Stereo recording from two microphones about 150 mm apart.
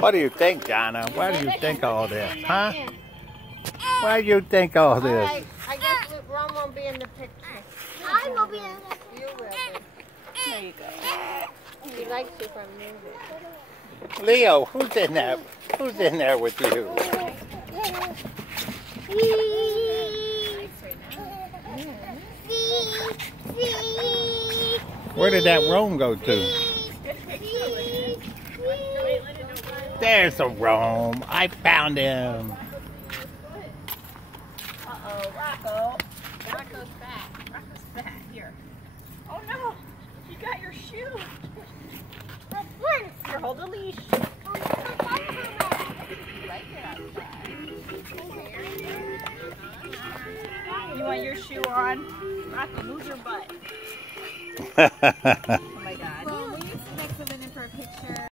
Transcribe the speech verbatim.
What do you think, Donna? Why do you think all this, huh? Why do you think all this? All right, I guess Ron won't be in the picture. I will be in the picture. You will be. There you go. He likes you from music. Leo, who's in there? Who's in there with you? Where did that roan go to? There's a roan. I found him. Uh-oh, Rocco. Rocco's back. Rocco's back. Here. Oh no! You got your shoe. Here, hold the leash. You like it outside. You want your shoe on? Rocco, move your butt. Oh my God. Well, will you next a minute for a picture?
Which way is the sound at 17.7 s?
Centre (ahead or behind).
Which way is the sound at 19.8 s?
10° left (ahead or behind).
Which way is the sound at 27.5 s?
45° right (ahead or behind).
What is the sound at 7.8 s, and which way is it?
Children playing, 5° right (ahead or behind).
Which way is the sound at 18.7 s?
10° right (ahead or behind).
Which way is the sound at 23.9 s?
30° left (ahead or behind).